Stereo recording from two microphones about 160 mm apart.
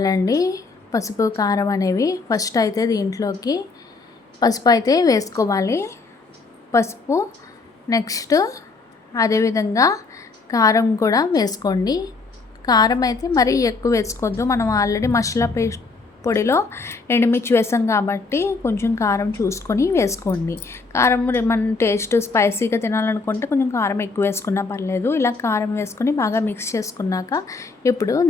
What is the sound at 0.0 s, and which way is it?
A woman's voice, 20° left (ahead or behind).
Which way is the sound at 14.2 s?
20° left (ahead or behind).